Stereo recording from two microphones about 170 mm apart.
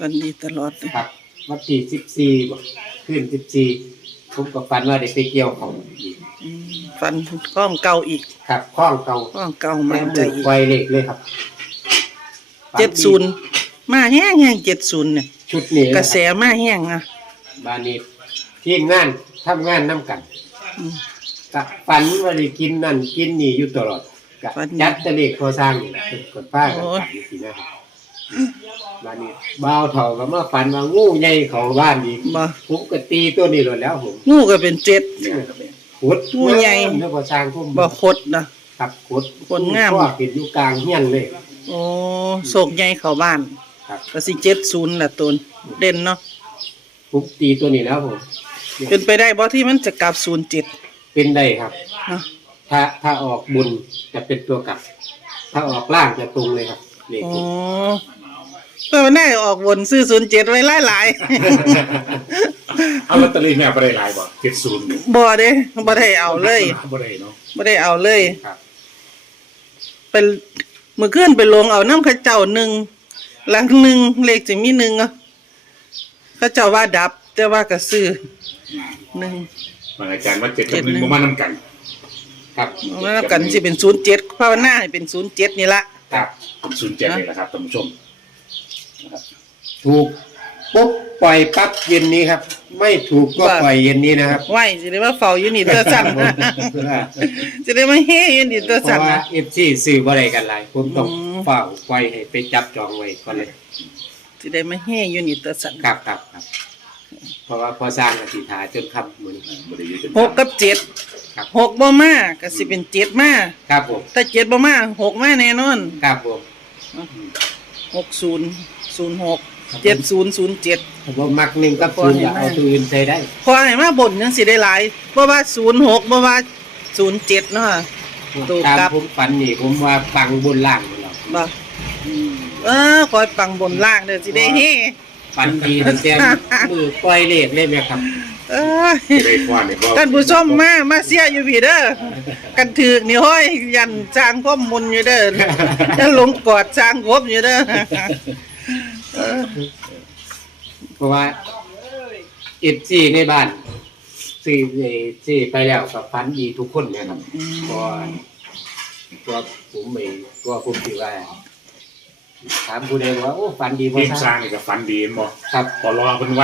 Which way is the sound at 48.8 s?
5° left (ahead or behind).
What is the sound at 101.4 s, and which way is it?
Speech, 60° left (ahead or behind).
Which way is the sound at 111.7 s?
5° left (ahead or behind).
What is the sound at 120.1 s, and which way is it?
Speech, 5° left (ahead or behind).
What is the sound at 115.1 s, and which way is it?
Speech, 5° left (ahead or behind).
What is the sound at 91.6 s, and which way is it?
Cutlery, 65° left (ahead or behind).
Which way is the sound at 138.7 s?
Centre (ahead or behind).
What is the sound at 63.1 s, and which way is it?
A man's voice, 25° right (ahead or behind).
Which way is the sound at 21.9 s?
5° left (ahead or behind).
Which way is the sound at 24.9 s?
5° left (ahead or behind).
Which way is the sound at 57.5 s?
5° left (ahead or behind).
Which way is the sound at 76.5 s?
10° left (ahead or behind).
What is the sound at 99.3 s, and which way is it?
Speech, 70° left (ahead or behind).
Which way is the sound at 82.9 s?
Centre (ahead or behind).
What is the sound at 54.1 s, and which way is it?
Speech, 15° left (ahead or behind).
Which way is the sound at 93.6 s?
65° left (ahead or behind).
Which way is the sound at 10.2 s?
5° left (ahead or behind).